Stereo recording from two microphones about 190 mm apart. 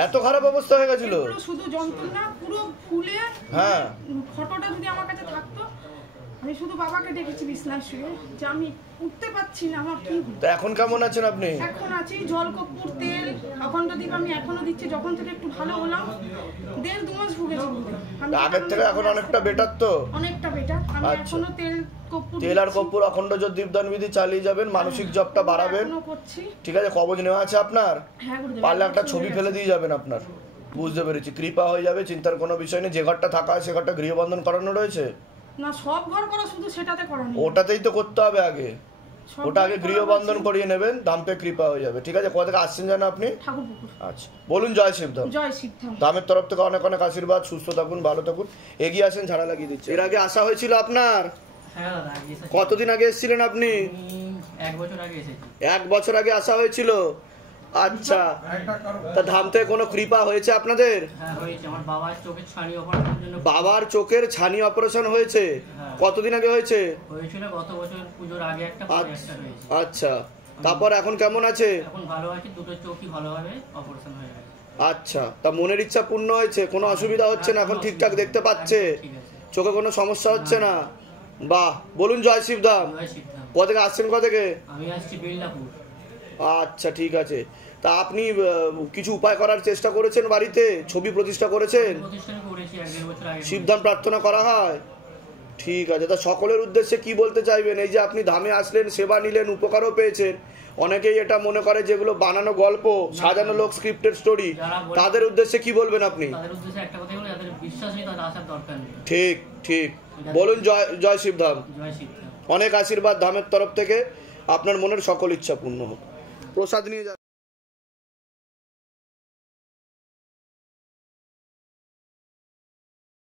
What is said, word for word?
এত খারাপ অবস্থা হয়ে গেছিল শুধু যন্ত্রণা পুরো ফুলে হ্যাঁ ফটোটা যদি আমার কাছে থাকতো আমি শুধু বাবাকে ডেকেছি বিছনায় শুয়ে যে আমি উঠতে পারছি না আমার কি তো এখন কেমন আছেন আপনি এখন আছি জল কর্পূর তেল অখণ্ড দ্বীপ আমি এখনো দিচ্ছি যখন থেকে একটু ভালো হলাম দেড় দু মাস ভুগেছি আমি আগের থেকে এখন অনেকটা বেটার তো অনেকটা বেটার আমি এখনো তেল কর্পূর তেল আর কর্পূর অখণ্ড জ্যোতি দীপদান বিধি চালিয়ে যাবেন মানসিক জপটা বাড়াবেন ঠিক আছে কবজ নেওয়া আছে আপনার হ্যাঁ গুরুদেব পারলে একটা ছবি ফেলে দিয়ে যাবেন আপনার বুঝতে পেরেছি কৃপা হয়ে যাবে চিন্তার কোনো বিষয় নেই যে ঘরটা থাকা আছে সে ঘরটা গৃহবন্ধন করানো রয়েছে না সব ঘর করা শুধু সেটাতে করানো ওটাতেই তো করতে হবে আগে ওটা আগে গৃহবন্ধন করিয়ে নেবেন দাম্পে কৃপা হয়ে যাবে ঠিক আছে কোথা থেকে আসছেন জানেন আপনি ঠাকুরপুকুর আচ্ছা বলুন জয় শিবধাম জয় শিবধাম দামের তরফ থেকে অনেক অনেক আশীর্বাদ সুস্থ থাকুন ভালো থাকুন এগিয়ে আসেন ঝাড়া লাগিয়ে দিচ্ছি এর আগে আসা হয়েছিল আপনার হ্যাঁ দাদা আগে কতদিন আগে এসেছিলেন আপনি এক বছর আগে এসেছি এক বছর আগে আসা হয়েছিল আচ্ছা তা ধাম থেকে কোনো কৃপা হয়েছে আপনাদের হ্যাঁ হয়েছে আমার বাবার চোখের ছানি অপারেশনের জন্য বাবার চোখের ছানি অপারেশন হয়েছে কতদিন আগে হয়েছে হয়েছিল গত বছর পূজোর আগে একটা একটা হয়েছে আচ্ছা তারপর এখন কেমন আছে এখন ভালো আছে দুটো চোখই ভালোভাবে অপারেশন হয়ে গেছে আচ্ছা তা মনের ইচ্ছা পূর্ণ হয়েছে কোনো অসুবিধা হচ্ছে না এখন ঠিকঠাক দেখতে পাচ্ছে চোখে কোনো সমস্যা হচ্ছে না বাহ বলুন জয় শিবধাম জয় শিবধাম কোথা থেকে আসছেন কোথা থেকে আমি আসছি বেল্লাপুর আচ্ছা ঠিক আছে তা আপনি কিছু উপায় করার চেষ্টা করেছেন বাড়িতে ছবি প্রতিষ্ঠা করেছেন শিবধাম প্রার্থনা করা হয় ঠিক আছে তা সকলের উদ্দেশ্যে কি বলতে চাইবেন এই যে আপনি ধামে আসলেন সেবা নিলেন উপকারও পেয়েছেন অনেকেই এটা মনে করে যেগুলো বানানো গল্প সাজানো লোক স্ক্রিপ্টেড স্টোরি তাদের উদ্দেশ্যে কি বলবেন আপনি ঠিক ঠিক বলুন জয় জয় শিবধাম অনেক আশীর্বাদ ধামের তরফ থেকে আপনার মনের সকল ইচ্ছা পূর্ণ হোক প্রসাদ নিয়ে যান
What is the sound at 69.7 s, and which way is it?
Speech, 50° left (ahead or behind).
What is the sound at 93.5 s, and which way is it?
Speech, 50° left (ahead or behind).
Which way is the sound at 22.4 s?
45° left (ahead or behind).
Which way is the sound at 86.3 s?
50° left (ahead or behind).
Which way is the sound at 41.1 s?
45° left (ahead or behind).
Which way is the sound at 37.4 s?
45° left (ahead or behind).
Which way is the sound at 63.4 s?
50° left (ahead or behind).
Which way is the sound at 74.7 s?
50° left (ahead or behind).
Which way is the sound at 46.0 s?
40° left (ahead or behind).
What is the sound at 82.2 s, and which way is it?
Speech, 50° left (ahead or behind).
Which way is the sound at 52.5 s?
50° left (ahead or behind).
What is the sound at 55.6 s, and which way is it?
A man's voice, 50° left (ahead or behind).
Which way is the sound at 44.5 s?
45° left (ahead or behind).